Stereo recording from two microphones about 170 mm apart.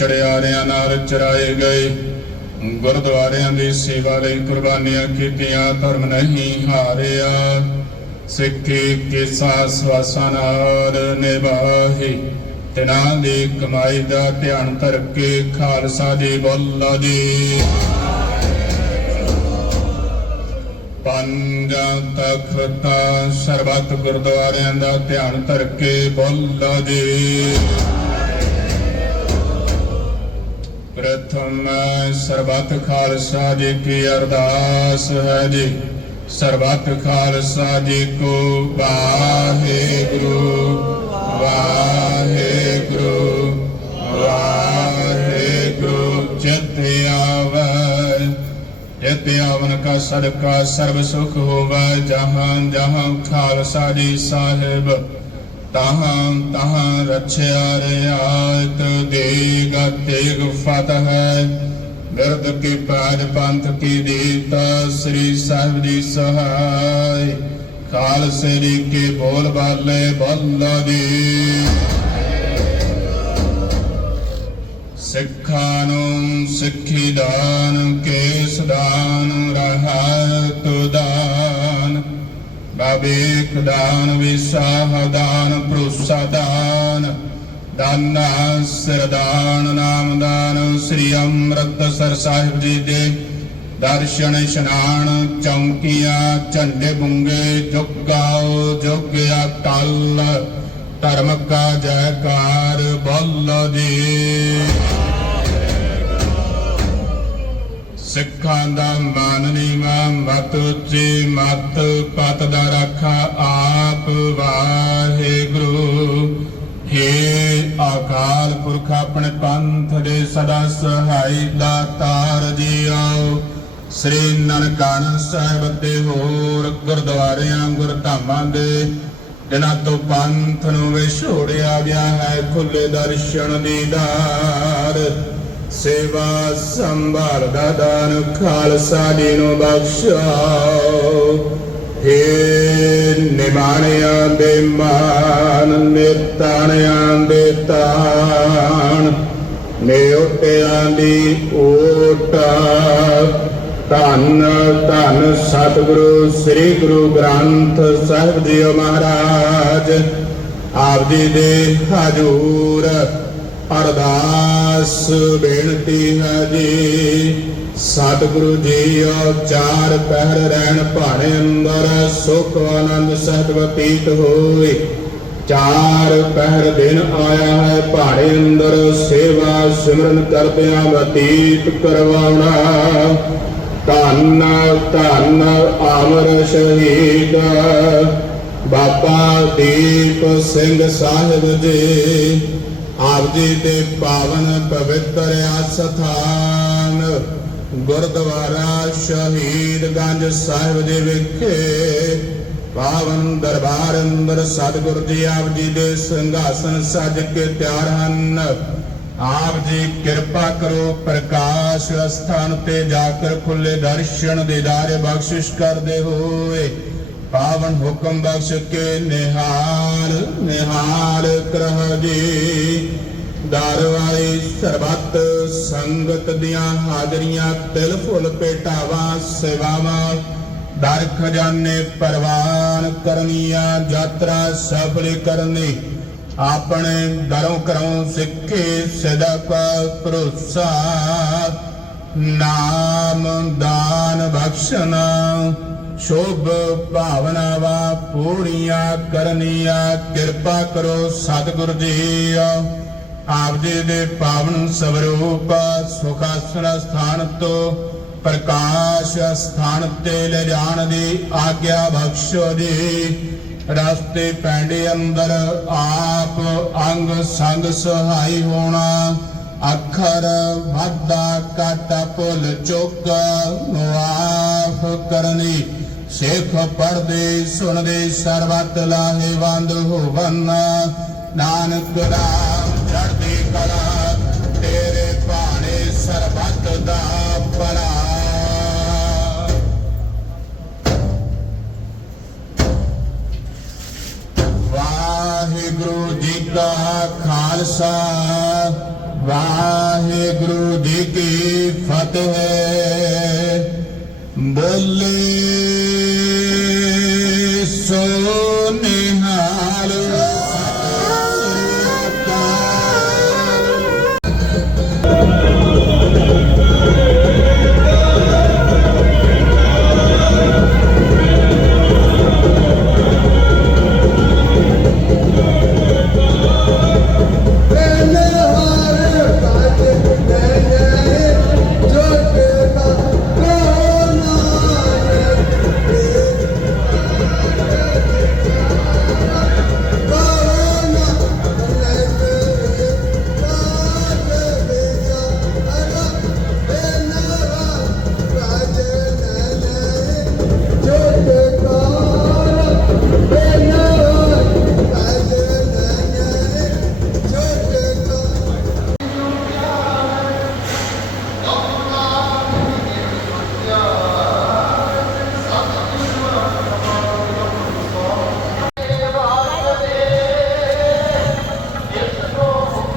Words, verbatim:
ਚੜਿਆਰਿਆਂ ਨਾਲ ਚਰਾਏ ਗਏ, ਗੁਰਦੁਆਰਿਆਂ ਦੀ ਸੇਵਾ ਲਈ ਕੁਰਬਾਨੀਆਂ ਕੀਤੀਆਂ, ਧਰਮ ਨਹੀਂ ਹਾਰਿਆ। ਸਿੱਖੀ ਕੇਸਾਂ ਸਵਾਸਾਂ ਨਾਲ ਨਿਭਾਹੀ, ਤਿਨਾਂ ਦੀ ਕਮਾਈ ਦਾ ਧਿਆਨ ਧਰ ਕੇ ਖਾਲਸਾ ਦੀ ਬੋਲਾ ਦੀ। ਪੰਜਾਂ ਤਖਤਾਂ ਸਰਬੱਤ ਗੁਰਦੁਆਰਿਆਂ ਦਾ ਧਿਆਨ ਧਰ ਕੇ ਬੋਲਾ ਦੀ। ਪ੍ਰਥਮ ਸਰਬੱਤ ਖਾਲਸਾ ਜੀ ਕੀ ਅਰਦਾਸ ਹੈ ਜੀ। ਸਰਬੱਤ ਖਾਲਸਾ ਜੀ ਕੋ ਵਾਹਿਗੁਰੂ ਵਾਹਿਗੁਰੂ ਵਾਹਿਗੁਰੂ। ਜਿਤ ਆਵੈ ਜਿਤ ਆਵਨ ਕਾ ਸਦਕਾ ਸਰਬ ਸੁਖ ਹੋਵੈ। ਜਹਾਂ ਜਹਾਂ ਖਾਲਸਾ ਜੀ ਸਾਹਿਬ, ਤਹਾਂ ਤਹਾਂ ਰਛਿਆ ਰਿਆਇਤ ਦੇਗ ਤੇਗ ਫਤਿਹ ਹੈ। ਬਿਰਦ ਕੀ ਪਾਜ ਪੰਥ ਕੀ ਦੀਤਾ, ਸ੍ਰੀ ਸਾਹਿਬ ਜੀ ਸਹਾਇ। ਖਾਲਸੇ ਜੀ ਕੇ ਬੋਲ ਬਾਲੇ ਬੋਲਾ ਦੀ। ਸਿੱਖਾਂ ਨੂੰ ਸਿੱਖੀ ਦਾਨ, ਕੇਸ ਦਾਨ, ਰਹਿਤ ਦਾਨ, ਬਾਬੇਕ ਦਾਨ, ਵਿਸਾਹ ਦਾਨ, ਭਰੋਸਾ ਦਾਨ, ਦਾਨਾ ਸਿਰਦਾਨ, ਨਾਮਦਾਨ। ਸ੍ਰੀ ਅੰਮ੍ਰਿਤਸਰ ਸਾਹਿਬ ਜੀ ਦੇ ਦਰਸ਼ਨ ਇਸ਼ਨਾਨ, ਚੌਂਕੀਆਂ ਝੰਡੇ ਬੁੰਗੇ, ਜੁਗਾਓ ਜੁਗ ਅਕਾਲ। ਧਰਮ ਕਾ ਜੈਕਾਰ ਬੋਲੋ ਜੀ। ਸਿੱਖਾਂ ਦਾ ਮਾਨ ਨੀਵਾ, ਮਤ ਉੱਚੀ ਮਤ, ਪਤ ਦਾ ਰਾਖਾ ਆਪ ਵਾਹਿਗੁਰੂ। ਹੇ ਅਕਾਲ ਪੁਰਖ ਆਪਣੇ ਪੰਥ ਦੇ ਸਦਾ ਸਹਾਈ ਦਾਤਾਰ ਜੀ ਆਓ। ਸ੍ਰੀ ਨਨਕਾਣਾ ਸਾਹਿਬ ਤੇ ਹੋਰ ਗੁਰਦੁਆਰਿਆਂ ਗੁਰਧਾਮਾਂ ਦੇ ਜਿਨ੍ਹਾਂ ਤੋਂ ਪੰਥ ਨੂੰ ਵਿਛੋੜਿਆ ਗਿਆ ਹੈ, ਖੁੱਲੇ ਦਰਸ਼ਨ ਦੀਦਾਰ, ਸੇਵਾ ਸੰਭਾਲ ਦਾ ਦਾਨ ਖਾਲਸਾ ਜੀ ਨੂੰ ਬਖਸ਼ਾਓ। ਹੇ ਨਿਮਾਣਿਆਂ ਦੇ ਮਾਨ, ਨਿਤਾਣਿਆਂ ਦੇ ਤਾਣ, ਨਿਉਟਿਆਂ ਦੀ ਓਟ। ਧੰਨ ਧੰਨ ਸਤਿਗੁਰੂ ਸ੍ਰੀ ਗੁਰੂ ਗ੍ਰੰਥ ਸਾਹਿਬ ਜੀ ਮਹਾਰਾਜ। ਆਪ ਜੀ ਦੇ ਹਜ਼ੂਰ ਅਰਦਾਸ ਬੇਨਤੀ ਹੈ ਜੀ। ਸਤਿਗੁਰੂ ਜੀਓ ਚਾਰ ਪਹਿਰ ਰਹਿਣ ਭਾਣੇ ਅੰਦਰ, ਸੁਖ ਆਨੰਦ ਸਹਿਤ ਬਤੀਤ ਹੋਏ। ਚਾਰ ਪਹਿਰ ਦਿਨ ਆਇਆ ਹੈ ਭਾਣੇ ਅੰਦਰ, ਸੇਵਾ ਸਿਮਰਨ ਕਰਦਿਆਂ ਬਤੀਤ ਕਰਵਾਉਣਾ। ਧੰਨ ਧੰਨ ਅਮਰ ਸ਼ਹੀਦ ਬਾਬਾ ਦੀਪ ਸਿੰਘ ਸਾਹਿਬ ਜੀ। ਆਪ ਜੀ ਦੇ ਪਾਵਨ ਪਵਿੱਤਰ ਅਸਥਾਨ ਗੁਰਦੁਆਰਾ ਸ਼ਹੀਦਗੰਜ ਸਾਹਿਬ ਦੇ ਵਿਖੇ ਪਾਵਨ ਦਰਬਾਰ ਅੰਦਰ ਸਤਿਗੁਰ ਜੀ ਆਪ ਜੀ ਦੇ ਸਿੰਘਾਸਨ ਸਜ ਕੇ ਤਿਆਰ ਹਨ। ਆਪ ਜੀ ਕਿਰਪਾ ਕਰੋ, ਪ੍ਰਕਾਸ਼ ਅਸਥਾਨ ਤੇ ਜਾकर ਖੁੱਲੇ ਦਰਸ਼ਨ ਦੀਦਾਰੇ ਬਖਸ਼ਿਸ਼ ਕਰਦੇ ਹੋਏ पावन हुक्म बख्श के निहाल निहाल करह जी। दारवाई सरबत संगत दियां हाजरियां तिल फुल पेटावा सेवावां दर खजाने परवान करनिया यात्रा सफल करनी अपने दरों करों सिक्खे सदा भरोसा नाम दान बख्शना शुभ भावनावा पूरिया करनिया कृपा करो सतगुर जी। आप जी दे पावन स्वरूप सुखासन स्थान तो प्रकाश स्थान ते ले जान दी आज्ञा बख्शो जी। रास्ते पैंडे अंदर आप अंग संग सहाय होना अखर वाधा घाटा भुल चुक मुआफ करनी सिख पढ़दे सुनदे सरबत लाहेवंद होवन नानक नाम चढ़दी कला तेरे भाने सरबत दा भला। वाहिगुरु जी का खालसा वाहिगुरु जी की फतेह। बोले सो निहाल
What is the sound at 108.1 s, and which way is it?
Mantra, 55° left (ahead or behind).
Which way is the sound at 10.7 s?
60° left (ahead or behind).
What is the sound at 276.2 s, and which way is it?
Mantra, 25° left (ahead or behind).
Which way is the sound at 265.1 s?
5° right (ahead or behind).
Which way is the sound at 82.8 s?
60° left (ahead or behind).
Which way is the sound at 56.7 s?
60° left (ahead or behind).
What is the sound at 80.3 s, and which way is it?
Mantra, 60° left (ahead or behind).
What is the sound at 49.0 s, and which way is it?
Mantra, 55° left (ahead or behind).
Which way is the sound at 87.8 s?
60° left (ahead or behind).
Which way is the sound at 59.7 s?
60° left (ahead or behind).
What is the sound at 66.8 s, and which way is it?
Mantra, 60° left (ahead or behind).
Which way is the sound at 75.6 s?
60° left (ahead or behind).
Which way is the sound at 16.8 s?
60° left (ahead or behind).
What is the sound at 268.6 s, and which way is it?
Mantra, 25° left (ahead or behind).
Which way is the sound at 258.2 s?
10° left (ahead or behind).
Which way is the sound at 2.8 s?
60° left (ahead or behind).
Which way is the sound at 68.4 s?
60° left (ahead or behind).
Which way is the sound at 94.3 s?
60° left (ahead or behind).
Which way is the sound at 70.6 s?
60° left (ahead or behind).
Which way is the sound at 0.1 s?
60° left (ahead or behind).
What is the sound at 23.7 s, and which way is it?
Mantra, 60° left (ahead or behind).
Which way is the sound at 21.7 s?
60° left (ahead or behind).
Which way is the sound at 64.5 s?
65° left (ahead or behind).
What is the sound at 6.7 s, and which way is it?
A man's voice, 60° left (ahead or behind).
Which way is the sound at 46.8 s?
55° left (ahead or behind).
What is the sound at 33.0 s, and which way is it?
Mantra, 60° left (ahead or behind).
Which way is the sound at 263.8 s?
10° right (ahead or behind).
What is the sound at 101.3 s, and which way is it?
Mantra, 50° left (ahead or behind).